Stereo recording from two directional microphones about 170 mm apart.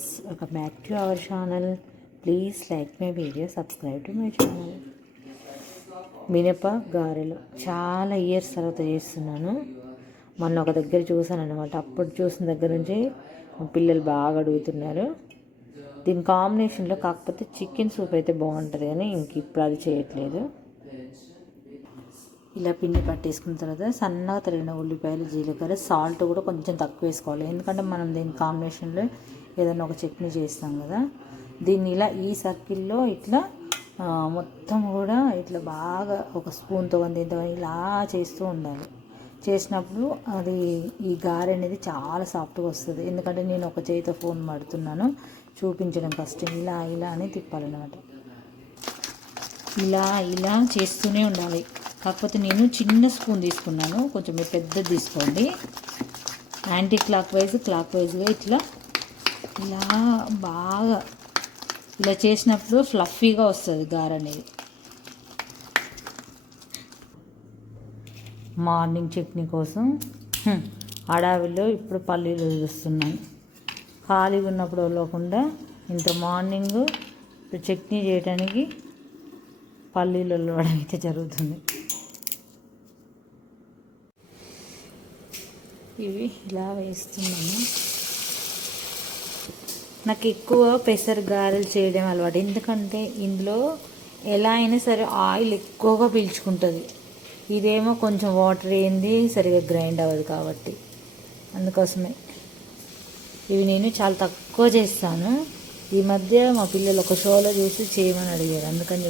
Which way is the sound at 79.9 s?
10° left (ahead or behind).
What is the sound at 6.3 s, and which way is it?
A woman's voice, 5° left (ahead or behind).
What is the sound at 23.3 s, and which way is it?
A woman's voice, 5° right (ahead or behind).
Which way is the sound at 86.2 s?
10° right (ahead or behind).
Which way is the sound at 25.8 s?
15° left (ahead or behind).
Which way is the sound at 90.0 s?
10° right (ahead or behind).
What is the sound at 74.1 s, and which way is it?
Speech, 10° left (ahead or behind).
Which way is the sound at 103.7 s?
15° right (ahead or behind).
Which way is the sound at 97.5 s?
15° right (ahead or behind).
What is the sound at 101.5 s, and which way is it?
Speech, 5° right (ahead or behind).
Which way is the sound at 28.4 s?
15° left (ahead or behind).